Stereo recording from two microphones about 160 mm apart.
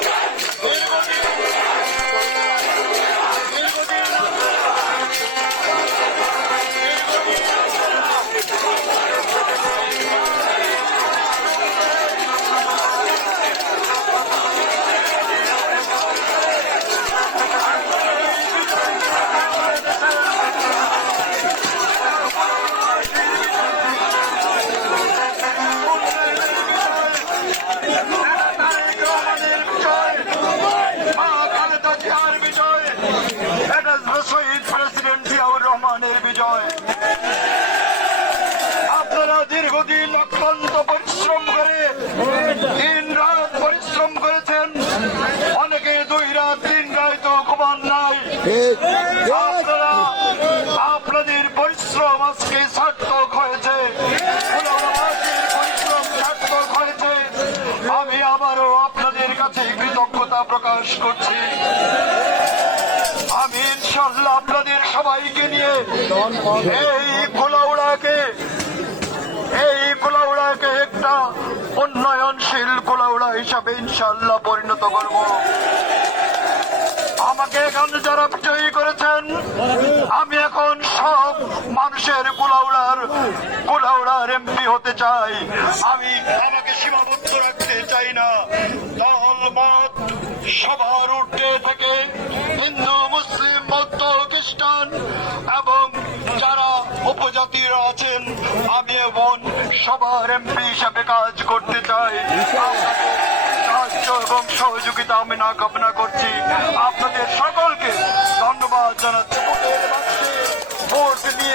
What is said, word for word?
আপনারা দীর্ঘদিন অক্লান্ত পরিশ্রম করে দিন রাত পরিশ্রম করেছেন, অনেকে দুই রাত তিন রাত ঘুমান নাই। আপনারা আপনাদের পরিশ্রম আজকে সার্থক হয়েছে, পরিশ্রম সার্থক হয়েছে। আমি আবারও আপনাদের কাছে কৃতজ্ঞতা প্রকাশ করছি। আমি ইনশাআল্লাহ আপনাদের সবাইকে নিয়ে এই কুলাউড়াকে এই কুলাউড়াকে একটা উন্নয়নশীল কুলাউড়া হিসাবে ইনশাআল্লাহ পরিণত করব। আমাকে এখানে যারা বিজয়ী করেছেন, আমি এখন সব মানুষের কুলাউড়ার কুলাউড়ার এমপি হতে চাই। আমি আমাকে সীমাবদ্ধ রাখতে চাই না। দল মত সবার ঊর্ধ্বে থেকে হিন্দু মুসলিম বৌদ্ধ খ্রিস্টান এবং যারা উপজাতিরা আছেন, আমি এবং সবার এমপি হিসাবে কাজ করতে চাই। সাহায্য এবং সহযোগিতা আমি না কামনা করছি। আপনাদের সকলকে ধন্যবাদ জানাচ্ছি। ভোট দিয়ে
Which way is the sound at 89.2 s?
55° right (ahead or behind).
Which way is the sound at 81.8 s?
Centre (ahead or behind).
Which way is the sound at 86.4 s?
60° right (ahead or behind).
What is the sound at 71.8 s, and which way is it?
A man's voice, 10° left (ahead or behind).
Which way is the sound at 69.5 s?
10° left (ahead or behind).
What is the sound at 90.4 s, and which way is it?
Speech, 45° right (ahead or behind).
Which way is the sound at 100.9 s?
Centre (ahead or behind).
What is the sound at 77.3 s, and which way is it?
Music, 10° left (ahead or behind).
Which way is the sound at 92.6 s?
35° right (ahead or behind).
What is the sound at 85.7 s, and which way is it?
A man's voice, 45° right (ahead or behind).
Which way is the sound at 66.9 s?
25° left (ahead or behind).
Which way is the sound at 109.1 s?
40° left (ahead or behind).